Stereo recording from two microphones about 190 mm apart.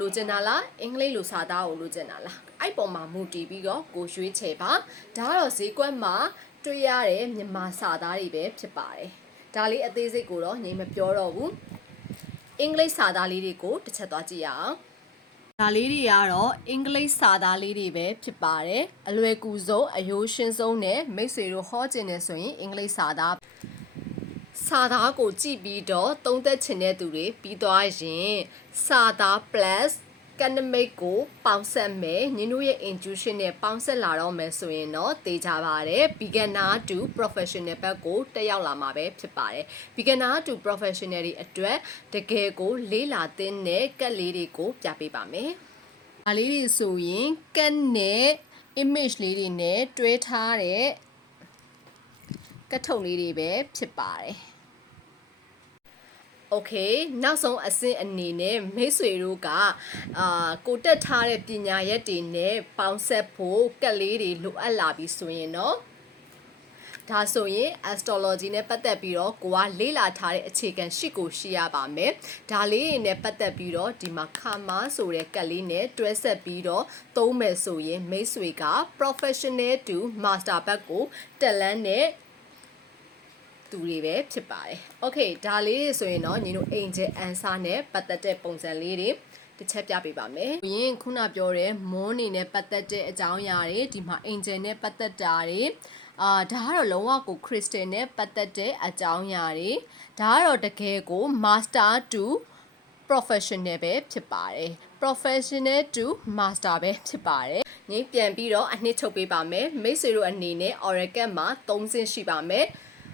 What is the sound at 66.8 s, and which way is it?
Speech, 15° right (ahead or behind).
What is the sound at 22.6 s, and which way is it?
A woman's voice, 20° left (ahead or behind).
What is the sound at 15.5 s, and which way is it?
A woman's voice, 35° left (ahead or behind).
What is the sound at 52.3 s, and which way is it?
Speech, 20° left (ahead or behind).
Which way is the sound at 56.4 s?
10° right (ahead or behind).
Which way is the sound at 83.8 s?
15° right (ahead or behind).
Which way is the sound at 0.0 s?
10° right (ahead or behind).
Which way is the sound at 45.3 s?
10° right (ahead or behind).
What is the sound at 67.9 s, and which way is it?
Speech, 15° right (ahead or behind).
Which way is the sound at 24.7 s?
15° right (ahead or behind).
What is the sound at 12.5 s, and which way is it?
A woman's voice, 10° right (ahead or behind).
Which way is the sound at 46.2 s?
25° left (ahead or behind).